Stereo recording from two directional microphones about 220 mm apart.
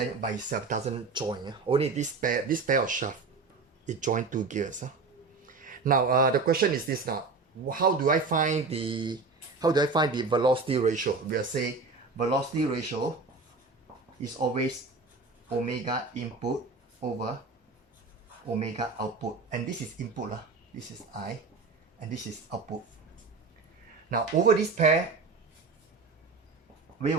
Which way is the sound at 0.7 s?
30° right (ahead or behind).